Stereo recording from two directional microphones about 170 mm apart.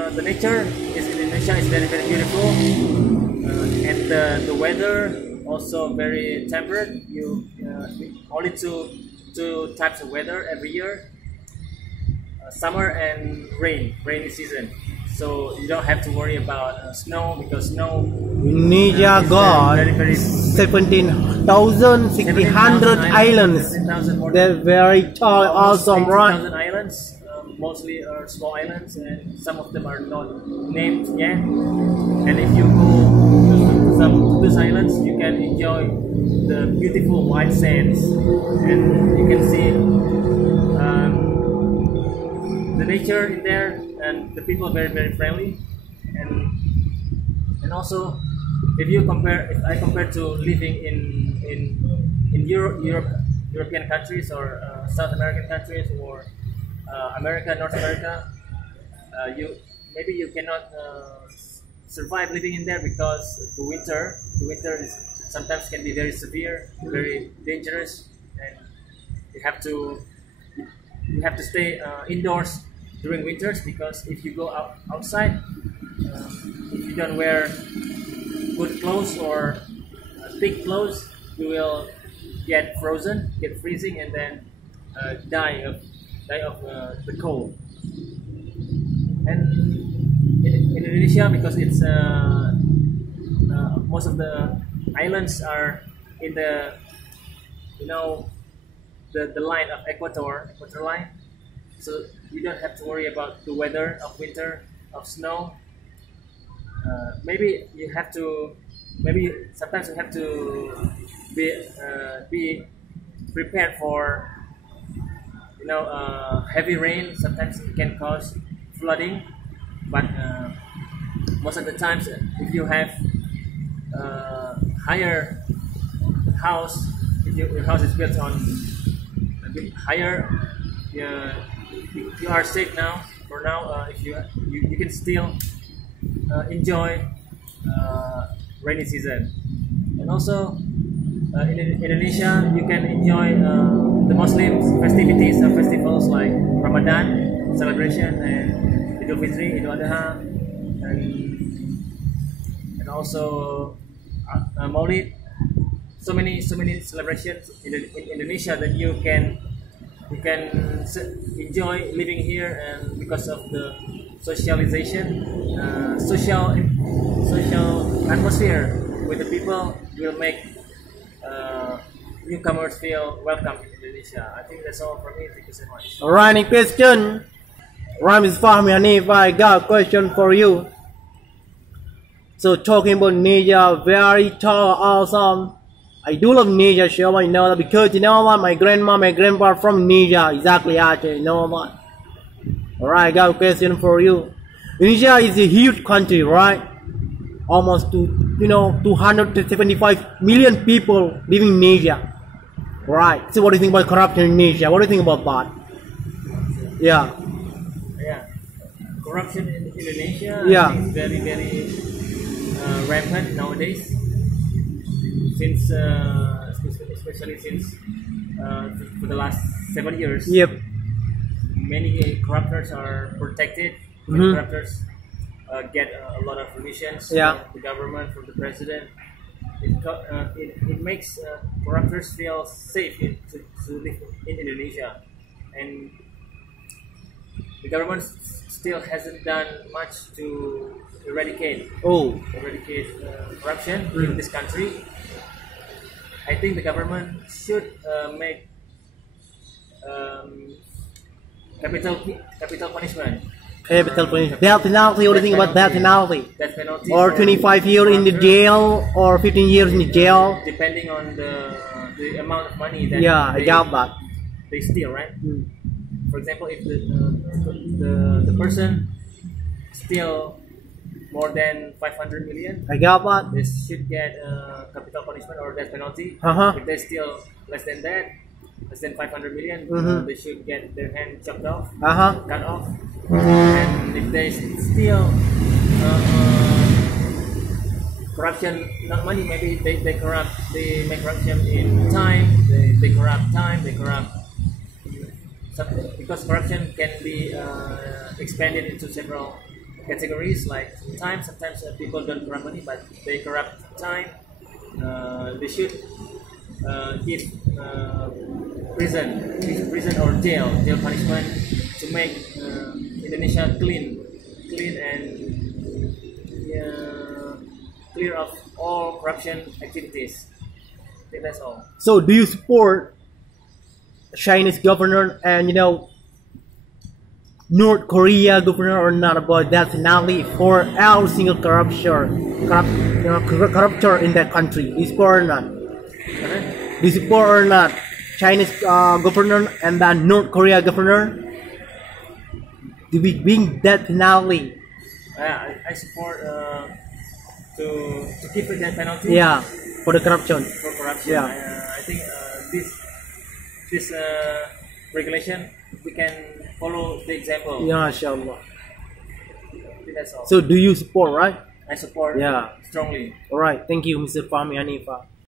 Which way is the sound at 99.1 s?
Centre (ahead or behind).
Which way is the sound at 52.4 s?
10° left (ahead or behind).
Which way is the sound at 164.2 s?
Centre (ahead or behind).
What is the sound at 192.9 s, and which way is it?
A man's voice, 15° left (ahead or behind).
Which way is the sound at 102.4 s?
Centre (ahead or behind).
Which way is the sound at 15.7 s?
5° left (ahead or behind).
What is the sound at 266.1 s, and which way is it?
A man's voice, 5° left (ahead or behind).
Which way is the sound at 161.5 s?
5° left (ahead or behind).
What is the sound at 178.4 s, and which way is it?
A man's voice, 15° left (ahead or behind).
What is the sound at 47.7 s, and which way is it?
Speech, centre (ahead or behind).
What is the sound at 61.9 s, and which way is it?
Speech, 5° left (ahead or behind).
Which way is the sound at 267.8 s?
10° left (ahead or behind).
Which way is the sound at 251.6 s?
15° left (ahead or behind).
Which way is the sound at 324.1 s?
15° left (ahead or behind).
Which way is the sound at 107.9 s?
5° left (ahead or behind).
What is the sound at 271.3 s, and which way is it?
A man's voice, 10° left (ahead or behind).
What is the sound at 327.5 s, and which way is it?
Speech, 20° left (ahead or behind).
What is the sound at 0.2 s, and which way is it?
Speech, 5° left (ahead or behind).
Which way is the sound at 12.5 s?
5° left (ahead or behind).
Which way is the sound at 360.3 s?
15° left (ahead or behind).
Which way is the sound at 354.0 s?
10° left (ahead or behind).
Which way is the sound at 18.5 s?
15° left (ahead or behind).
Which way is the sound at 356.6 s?
20° left (ahead or behind).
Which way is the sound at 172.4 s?
5° left (ahead or behind).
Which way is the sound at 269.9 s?
15° left (ahead or behind).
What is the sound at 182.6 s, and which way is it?
A man's voice, 15° left (ahead or behind).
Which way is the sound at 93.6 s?
Centre (ahead or behind).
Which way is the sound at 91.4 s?
Centre (ahead or behind).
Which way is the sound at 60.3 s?
10° left (ahead or behind).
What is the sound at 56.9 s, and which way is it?
Speech, 5° left (ahead or behind).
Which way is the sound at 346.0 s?
15° left (ahead or behind).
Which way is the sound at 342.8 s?
15° left (ahead or behind).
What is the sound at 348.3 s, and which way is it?
Speech, 15° left (ahead or behind).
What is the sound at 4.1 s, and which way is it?
A man's voice, centre (ahead or behind).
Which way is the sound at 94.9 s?
Centre (ahead or behind).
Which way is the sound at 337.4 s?
15° left (ahead or behind).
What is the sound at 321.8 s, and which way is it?
Speech, 20° left (ahead or behind).